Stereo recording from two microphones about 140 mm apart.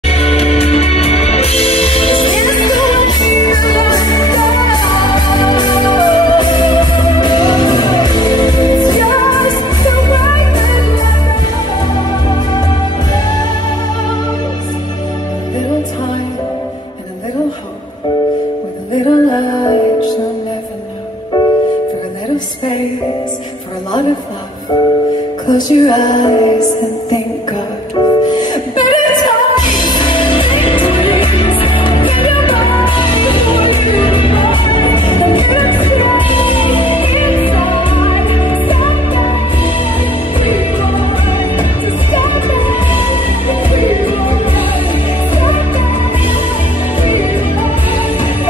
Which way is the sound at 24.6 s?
30° left (ahead or behind).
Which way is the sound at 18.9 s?
30° left (ahead or behind).